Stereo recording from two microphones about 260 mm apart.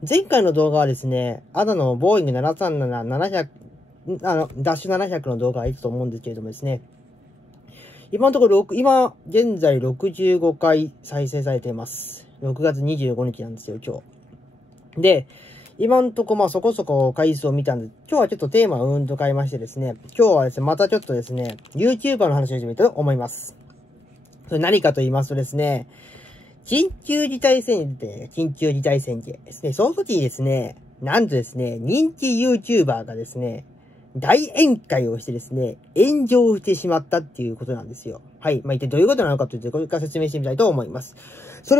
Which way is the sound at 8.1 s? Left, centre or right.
Centre.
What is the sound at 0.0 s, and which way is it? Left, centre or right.
Speech, centre.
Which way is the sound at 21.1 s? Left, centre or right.
Centre.